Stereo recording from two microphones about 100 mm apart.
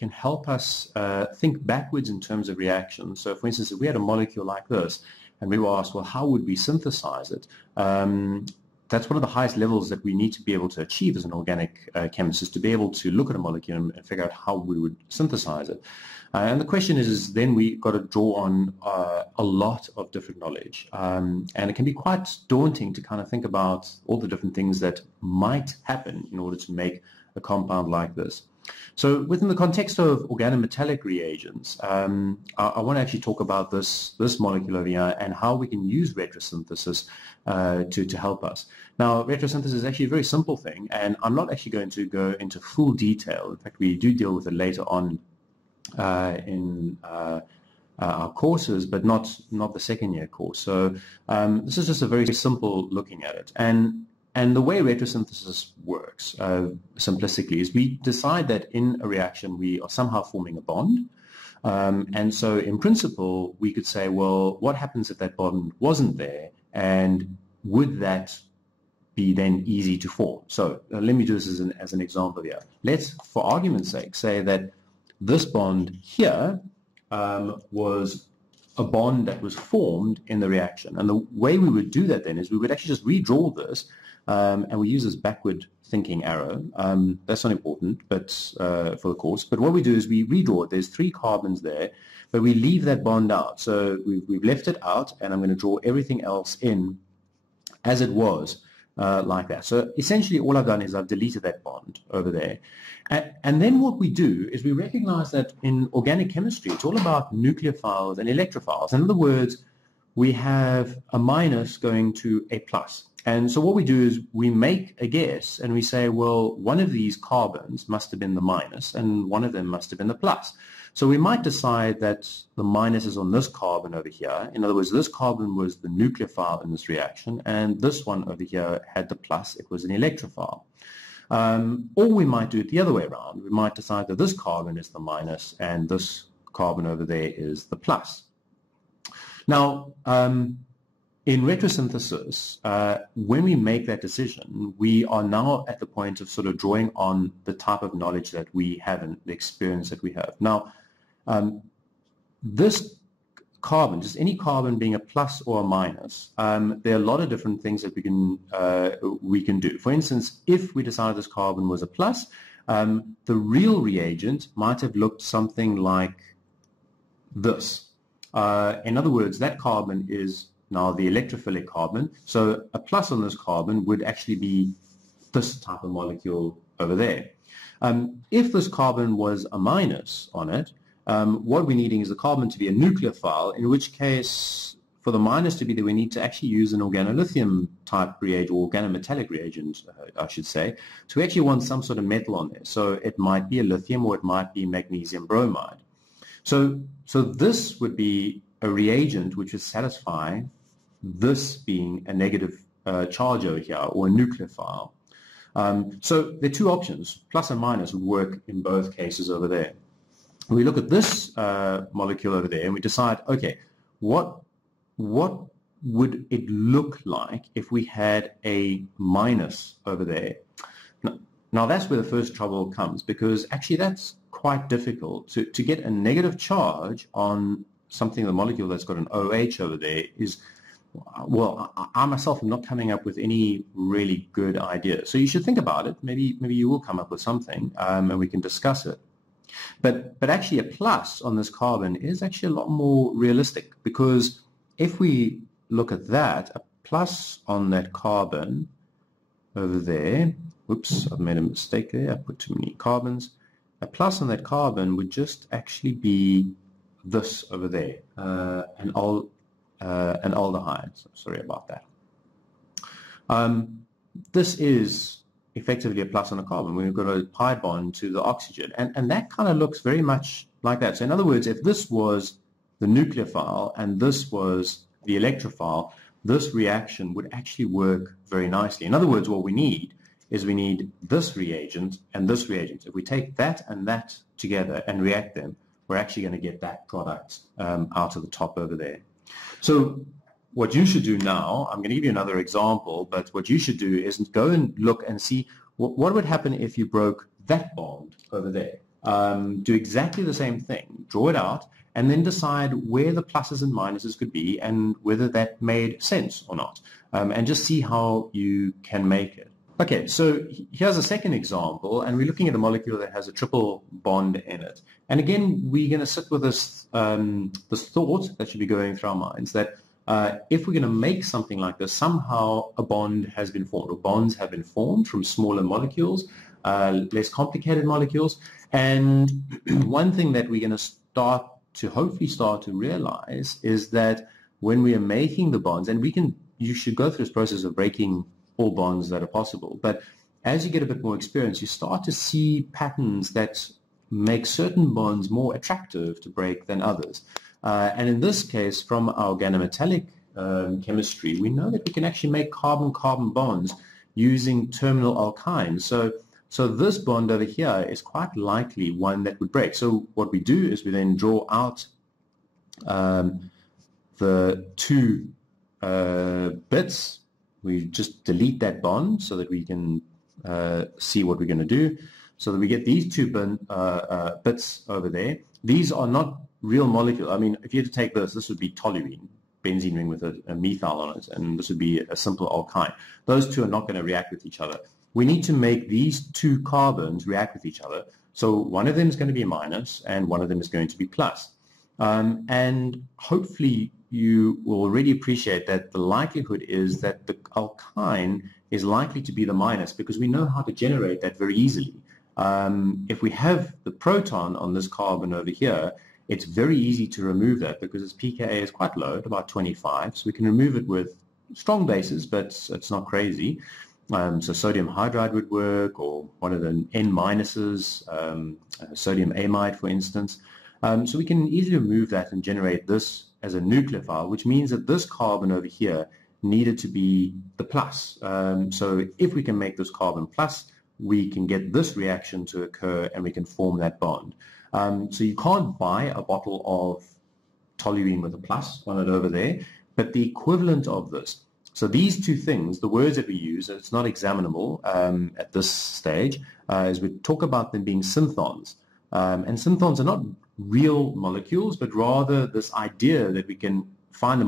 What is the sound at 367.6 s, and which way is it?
Speech, 40° left (ahead or behind).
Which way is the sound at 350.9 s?
25° left (ahead or behind).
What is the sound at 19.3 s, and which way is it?
Speech, 25° left (ahead or behind).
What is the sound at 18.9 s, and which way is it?
Mantra, 40° left (ahead or behind).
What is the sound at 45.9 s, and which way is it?
Speech, 20° left (ahead or behind).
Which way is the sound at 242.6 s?
Centre (ahead or behind).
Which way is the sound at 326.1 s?
20° left (ahead or behind).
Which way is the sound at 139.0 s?
25° left (ahead or behind).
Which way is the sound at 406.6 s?
25° left (ahead or behind).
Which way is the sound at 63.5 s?
15° left (ahead or behind).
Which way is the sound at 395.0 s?
30° left (ahead or behind).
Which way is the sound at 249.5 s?
40° left (ahead or behind).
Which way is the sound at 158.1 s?
Centre (ahead or behind).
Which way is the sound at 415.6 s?
40° left (ahead or behind).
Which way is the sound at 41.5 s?
25° left (ahead or behind).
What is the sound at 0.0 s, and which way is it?
Speech, 25° left (ahead or behind).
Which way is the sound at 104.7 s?
50° left (ahead or behind).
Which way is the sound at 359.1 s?
25° left (ahead or behind).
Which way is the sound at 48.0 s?
25° left (ahead or behind).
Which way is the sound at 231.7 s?
30° left (ahead or behind).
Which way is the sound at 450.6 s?
25° left (ahead or behind).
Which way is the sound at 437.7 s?
30° left (ahead or behind).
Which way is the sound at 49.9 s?
20° left (ahead or behind).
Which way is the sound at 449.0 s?
45° left (ahead or behind).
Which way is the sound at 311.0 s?
20° left (ahead or behind).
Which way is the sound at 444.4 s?
45° left (ahead or behind).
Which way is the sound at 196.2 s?
25° left (ahead or behind).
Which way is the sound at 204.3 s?
30° left (ahead or behind).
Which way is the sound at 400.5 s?
55° left (ahead or behind).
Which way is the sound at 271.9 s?
50° left (ahead or behind).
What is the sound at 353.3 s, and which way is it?
Speech, 30° left (ahead or behind).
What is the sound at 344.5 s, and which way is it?
Speech, 40° left (ahead or behind).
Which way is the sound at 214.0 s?
Centre (ahead or behind).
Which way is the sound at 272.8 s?
35° left (ahead or behind).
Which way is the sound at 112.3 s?
15° left (ahead or behind).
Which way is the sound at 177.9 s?
40° left (ahead or behind).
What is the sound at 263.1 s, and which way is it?
Speech, 20° left (ahead or behind).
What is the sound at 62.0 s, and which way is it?
Speech, 25° left (ahead or behind).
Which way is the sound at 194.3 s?
30° left (ahead or behind).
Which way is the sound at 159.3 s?
20° left (ahead or behind).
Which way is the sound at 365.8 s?
30° left (ahead or behind).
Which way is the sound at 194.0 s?
50° left (ahead or behind).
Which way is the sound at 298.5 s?
25° left (ahead or behind).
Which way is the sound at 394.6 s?
45° left (ahead or behind).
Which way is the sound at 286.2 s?
30° left (ahead or behind).